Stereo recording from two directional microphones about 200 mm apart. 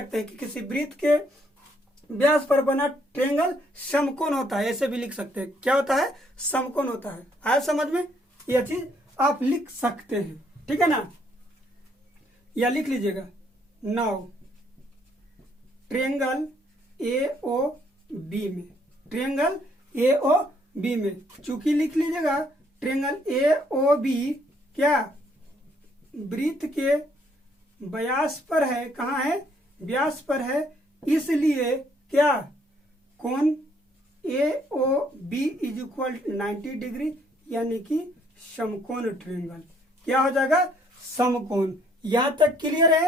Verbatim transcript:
सकते हैं कि किसी वृत्त के व्यास पर बना ट्रायंगल समकोण होता है, ऐसे भी लिख सकते हैं। क्या होता है? समकोण होता है। आया समझ में? यह चीज आप लिख सकते हैं, ठीक है ना, या लिख लीजिएगा। Now triangle A O B में, ट्रायंगल ए ओ बी में, चूंकि लिख लीजिएगा ट्रायंगल ए ओ बी क्या वृत्त के व्यास पर है, कहाँ है? व्यास पर है, इसलिए क्या कोण ए O B is equal ninety degree, यानी कि समकोण ट्रायंगल। क्या हो जाएगा? समकोण। यहां तक क्लियर है?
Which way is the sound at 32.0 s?
Centre (ahead or behind).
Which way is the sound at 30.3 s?
5° left (ahead or behind).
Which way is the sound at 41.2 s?
15° right (ahead or behind).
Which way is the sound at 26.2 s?
Centre (ahead or behind).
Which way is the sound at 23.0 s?
Centre (ahead or behind).